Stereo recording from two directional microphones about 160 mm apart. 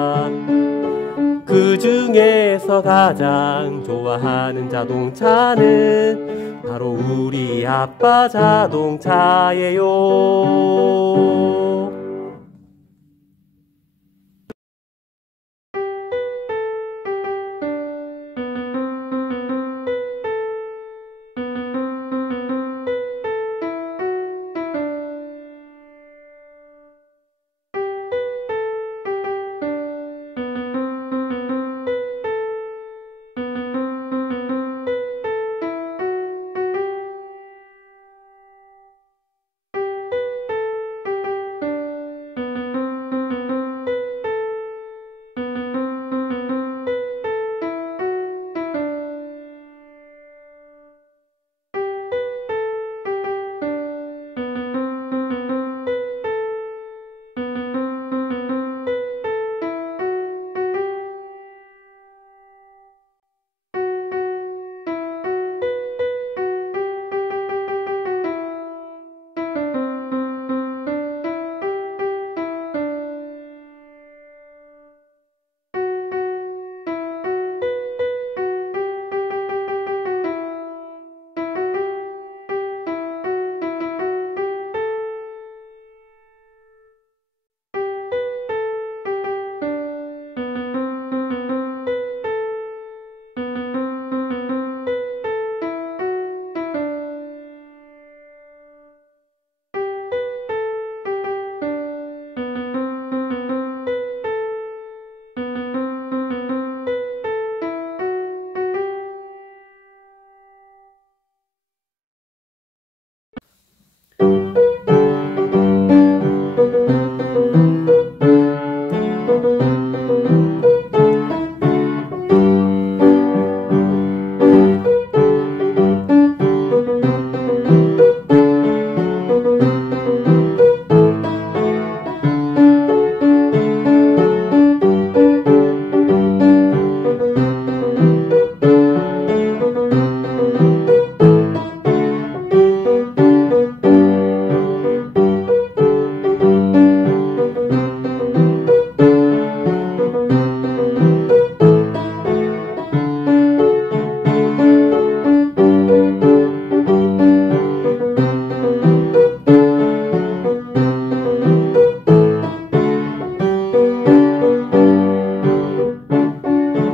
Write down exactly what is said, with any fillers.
그 중에서 가장 좋아하는 자동차는 바로 우리 아빠 자동차예요.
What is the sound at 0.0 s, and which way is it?
Music, 25° left (ahead or behind).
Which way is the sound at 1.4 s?
30° left (ahead or behind).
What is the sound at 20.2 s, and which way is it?
Music, 5° right (ahead or behind).